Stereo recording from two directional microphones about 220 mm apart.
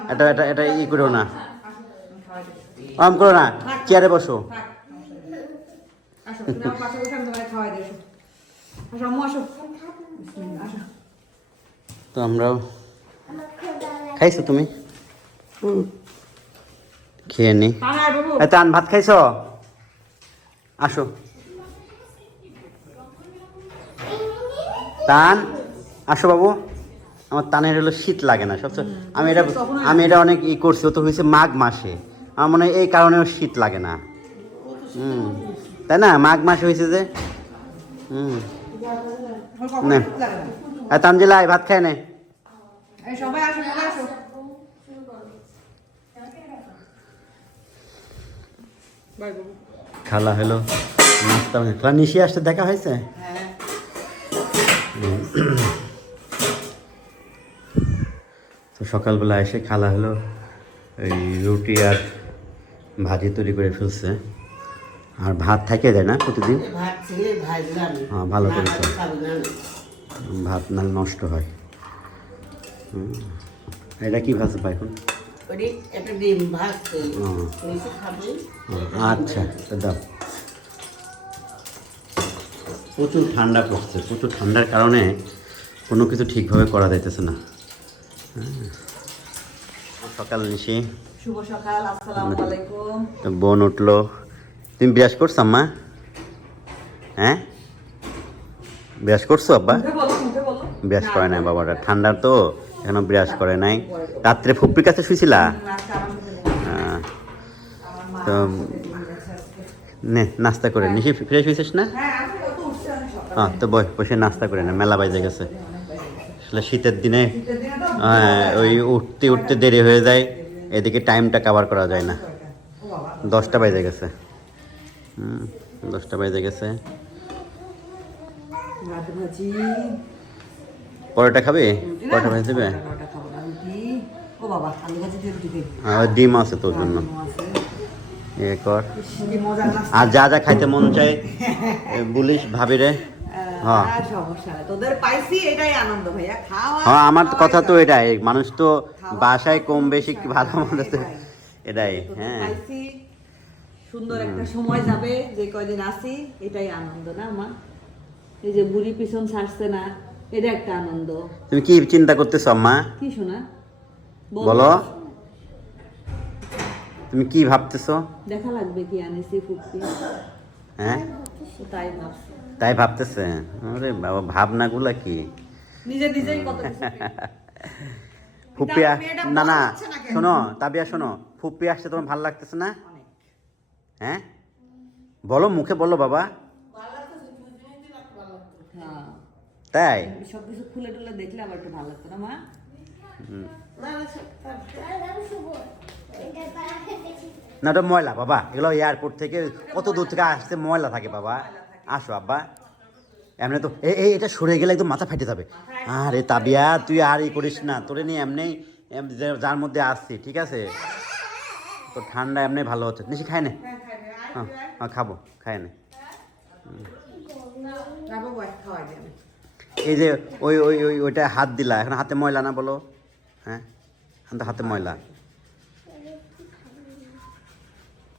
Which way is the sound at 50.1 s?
15° right (ahead or behind).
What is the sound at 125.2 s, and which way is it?
A man's voice, 15° right (ahead or behind).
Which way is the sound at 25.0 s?
10° right (ahead or behind).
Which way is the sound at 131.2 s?
15° right (ahead or behind).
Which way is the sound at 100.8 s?
15° right (ahead or behind).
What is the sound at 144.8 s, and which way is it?
Speech, 5° right (ahead or behind).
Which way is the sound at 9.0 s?
Centre (ahead or behind).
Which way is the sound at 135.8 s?
15° right (ahead or behind).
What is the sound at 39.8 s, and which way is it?
A man's voice, 15° right (ahead or behind).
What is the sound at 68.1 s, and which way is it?
Speech, 15° right (ahead or behind).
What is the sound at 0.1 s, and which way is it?
A man's voice, 20° right (ahead or behind).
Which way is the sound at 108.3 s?
15° right (ahead or behind).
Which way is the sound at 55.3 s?
25° right (ahead or behind).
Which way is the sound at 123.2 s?
15° right (ahead or behind).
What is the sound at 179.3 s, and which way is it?
A man's voice, 15° right (ahead or behind).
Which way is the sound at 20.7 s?
10° right (ahead or behind).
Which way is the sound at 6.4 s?
15° right (ahead or behind).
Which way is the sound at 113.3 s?
15° right (ahead or behind).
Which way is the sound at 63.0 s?
15° right (ahead or behind).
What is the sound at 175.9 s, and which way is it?
A woman's voice, centre (ahead or behind).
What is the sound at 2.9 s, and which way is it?
A man's voice, 20° right (ahead or behind).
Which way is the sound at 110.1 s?
15° right (ahead or behind).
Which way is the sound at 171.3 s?
Centre (ahead or behind).